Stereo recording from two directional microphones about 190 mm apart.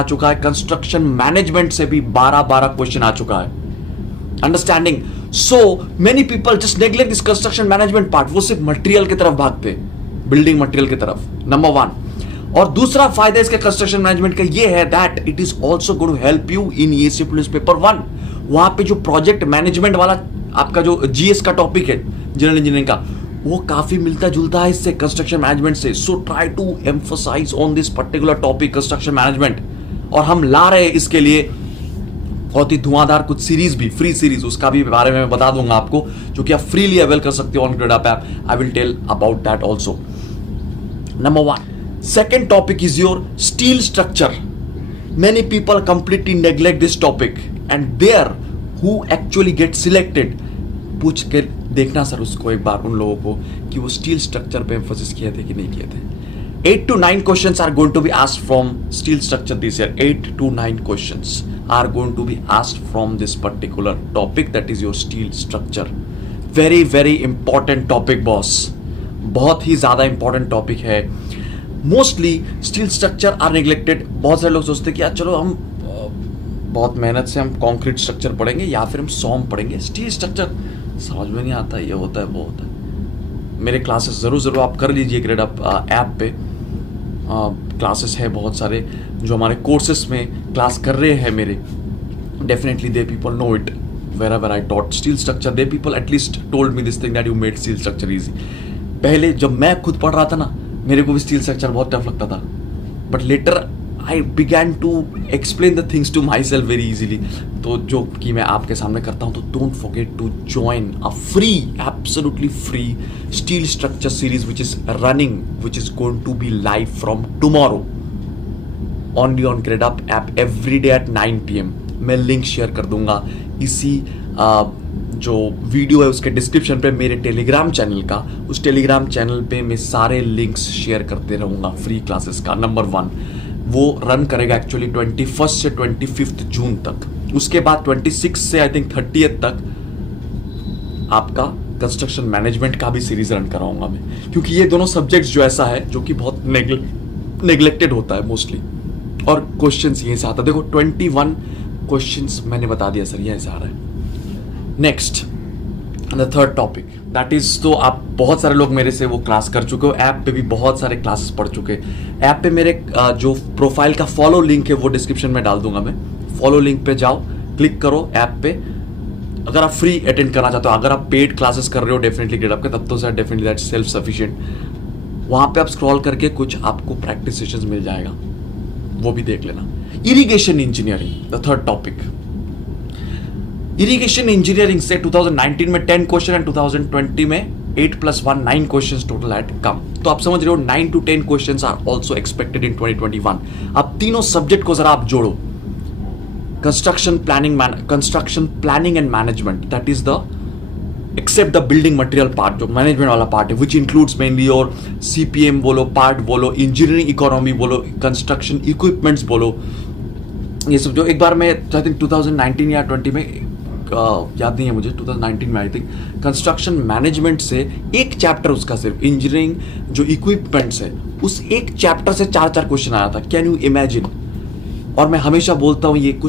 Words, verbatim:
आ चुका है, construction management से भी बारह बारह क्वेश्चन आ चुका है, understanding. So many people just neglect this construction management part. वो सिर्फ मटेरियल की तरफ भागते, बिल्डिंग मटेरियल की तरफ, नंबर वन. और दूसरा फायदा इसके कंस्ट्रक्शन मैनेजमेंट का ये है that it is also going to help you in ACA police paper one. वहां पे जो प्रोजेक्ट मैनेजमेंट वाला आपका जो जीएस का टॉपिक है जनरल इंजीनियरिंग का, वो काफी मिलता जुलता है इससे, कंस्ट्रक्शन मैनेजमेंट से. So try to emphasise on this particular topic construction management. और हम ला रहे हैं इसके लिए बहुत ही धुआंधार कुछ सीरीज भी, फ्री सीरीज, उसका भी बारे में मैं बता दूंगा आपको, जो कि आप फ्रीली अवेल कर सकते हो on grade up app. I will tell about that also. Number one. Second topic is your steel structure. Many people completely neglect this topic and there who actually get selected. पूछ के देखना sir उसको एक बार, उन लोगों को, कि वो स्टील स्ट्रक्चर पे एम्फोसिस किए थे कि नहीं किए थे. Eight to nine questions are going to be asked from steel structure this year. Eight to nine questions are going to be asked from this particular topic, that is your steel structure. Very very important topic boss. बहुत ही ज़्यादा important topic है. Mostly steel structure are neglected. बहुत सारे लोग सोचते हैं कि यार चलो हम बहुत मेहनत से हम concrete structure पढ़ेंगे या फिर हम सॉम पढ़ेंगे, steel structure समझ में नहीं आता, ये होता है वो होता है. मेरे क्लासेस ज़रूर ज़रूर आप कर लीजिए ग्रेड अप ऐप पे. क्लासेस है बहुत सारे जो हमारे कोर्सेस में क्लास कर रहे हैं मेरे. Definitely they people know it where ever I taught steel structure. They people at least told me this thing that you made steel structure easy. पहले जब मैं खुद पढ़ रहा था ना, मेरे को भी स्टील स्ट्रक्चर बहुत टफ लगता था, but later I began to explain the things to my self very easily. तो जो कि मैं आपके सामने करता हूँ, तो don't forget to join a free, absolutely free steel structure series which is running, which is going to be live from tomorrow only on grade up app every day at nine P M. मैं link share कर दूंगा इसी आ, जो video है उसके description पे, मेरे Telegram channel का. उस टेलीग्राम चैनल पे मैं सारे लिंक्स शेयर करते रहूँगा फ्री क्लासेस का. नंबर वन, वो रन करेगा एक्चुअली ट्वेंटी फर्स्ट से ट्वेंटी फिफ्थ जून तक. उसके बाद ट्वेंटी सिक्स से आई थिंक थर्टियथ तक आपका कंस्ट्रक्शन मैनेजमेंट का भी सीरीज रन कराऊंगा मैं, क्योंकि ये दोनों सब्जेक्ट्स जो ऐसा है जो कि बहुत नेग्लेक्टेड होता है मोस्टली, और क्वेश्चंस यहीं से आता है. देखो ट्वेंटी वन क्वेश्चंस मैंने बता दिया सर, यहीं से आ रहा है. Next the third topic that is, तो आप बहुत सारे लोग मेरे से वो क्लास कर चुके हो, ऐप पे भी बहुत सारे क्लासेस पढ़ चुके. ऐप पे मेरे जो प्रोफाइल का फॉलो लिंक है वो डिस्क्रिप्शन में डाल दूंगा मैं. फॉलो लिंक पे जाओ, क्लिक करो ऐप पे. अगर आप फ्री अटेंड करना चाहते हो, अगर आप पेड क्लासेस कर रहे हो डेफिनेटली ग्रेड अप के, तब तो sir definitely that self sufficient. वहाँ पे आप स्क्रॉल करके कुछ आपको प्रैक्टिस सेशंस मिल जाएगा, वो भी देख लेना. Irrigation engineering, the third topic. Irrigation engineering से ट्वेंटी नाइनटीन में ten question and twenty twenty में eight plus one nine question total eight कम. तो आप समझ रहे हो nine to ten question are also expected in twenty twenty one. अब तीनों सब्जेक्ट को जरा आप जोड़ो, construction planning, construction planning and management, that is the accept the building material part, जो मैनेजमेंट वाला पार्ट है, विच इंक्लूड्स मेनली और सीपीएम बोलो, पार्ट बोलो, इंजीनियरिंग इकोनॉमी बोलो, कंस्ट्रक्शन इक्विपमेंट्स बोलो, ये सब. जो एक बार मैं आई थिंक ट्वेंटी नाइनटीन या ट्वेंटी में Uh, याद नहीं है मुझे, ट्वेंटी नाइनटीन में आई थिंक कंस्ट्रक्शन मैनेजमेंट से एक चैप्टर उसका सिर्फ इंजीनियरिंग जो इक्विपमेंट्स है, उस एक चैप्टर से चार चार क्वेश्चन आया था. Can you imagine? और मैं हमेशा बोलता हूँ ये कुछ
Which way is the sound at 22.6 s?
25° left (ahead or behind).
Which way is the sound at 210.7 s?
25° left (ahead or behind).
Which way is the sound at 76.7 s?
25° left (ahead or behind).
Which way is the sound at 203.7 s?
25° left (ahead or behind).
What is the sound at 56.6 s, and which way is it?
Speech, 25° left (ahead or behind).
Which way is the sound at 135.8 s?
25° left (ahead or behind).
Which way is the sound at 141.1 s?
30° left (ahead or behind).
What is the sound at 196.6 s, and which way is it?
A man's voice, 25° left (ahead or behind).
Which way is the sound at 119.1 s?
25° left (ahead or behind).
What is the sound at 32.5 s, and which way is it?
A man's voice, 25° left (ahead or behind).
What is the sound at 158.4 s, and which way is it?
Speech, 25° left (ahead or behind).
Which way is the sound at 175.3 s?
25° left (ahead or behind).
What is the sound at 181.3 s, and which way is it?
A man's voice, 25° left (ahead or behind).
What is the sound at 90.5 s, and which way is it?
Speech, 25° left (ahead or behind).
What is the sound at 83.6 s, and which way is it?
A man's voice, 25° left (ahead or behind).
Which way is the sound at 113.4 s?
25° left (ahead or behind).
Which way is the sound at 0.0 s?
25° left (ahead or behind).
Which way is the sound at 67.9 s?
25° left (ahead or behind).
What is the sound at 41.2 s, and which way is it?
A man's voice, 30° left (ahead or behind).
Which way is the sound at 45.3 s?
30° left (ahead or behind).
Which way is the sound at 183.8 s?
25° left (ahead or behind).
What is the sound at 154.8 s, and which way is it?
Speech, 25° left (ahead or behind).